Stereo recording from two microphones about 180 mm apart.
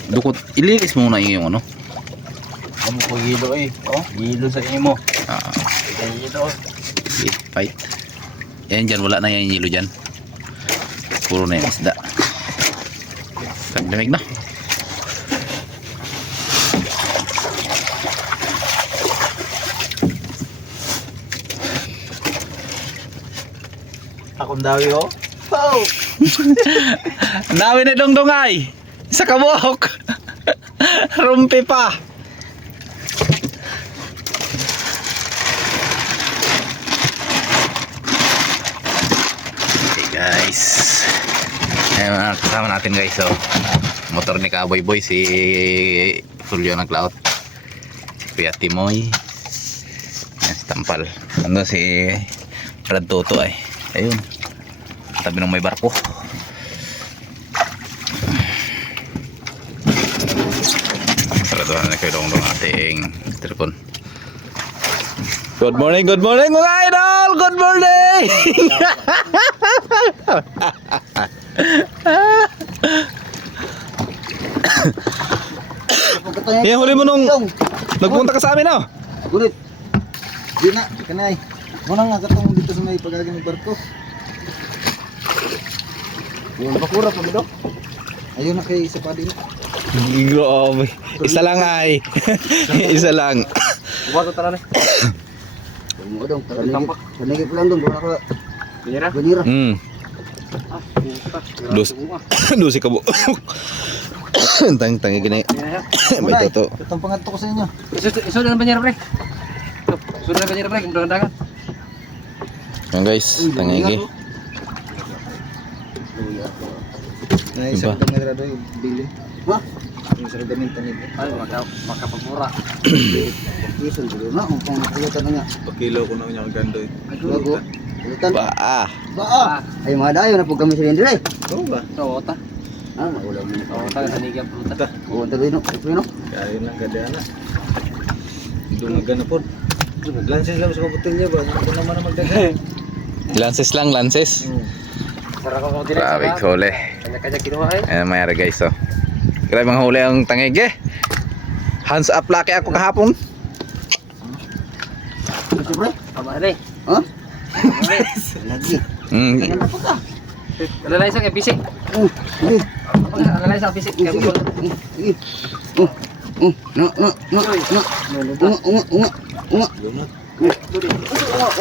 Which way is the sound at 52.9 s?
35° right (ahead or behind).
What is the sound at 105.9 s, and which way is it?
Speech, 35° right (ahead or behind).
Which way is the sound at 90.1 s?
40° right (ahead or behind).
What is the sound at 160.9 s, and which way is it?
Speech, 10° left (ahead or behind).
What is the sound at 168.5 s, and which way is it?
Speech, 50° right (ahead or behind).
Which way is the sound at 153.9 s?
35° right (ahead or behind).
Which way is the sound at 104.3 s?
25° right (ahead or behind).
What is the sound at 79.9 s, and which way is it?
Rowboat, 55° left (ahead or behind).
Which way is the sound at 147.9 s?
15° right (ahead or behind).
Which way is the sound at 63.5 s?
Centre (ahead or behind).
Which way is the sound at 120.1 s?
25° right (ahead or behind).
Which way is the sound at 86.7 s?
50° left (ahead or behind).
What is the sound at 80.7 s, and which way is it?
Speech, 25° right (ahead or behind).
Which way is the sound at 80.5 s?
60° left (ahead or behind).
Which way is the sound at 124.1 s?
20° right (ahead or behind).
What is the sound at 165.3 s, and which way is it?
Speech, 35° right (ahead or behind).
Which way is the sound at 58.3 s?
25° right (ahead or behind).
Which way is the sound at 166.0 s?
50° right (ahead or behind).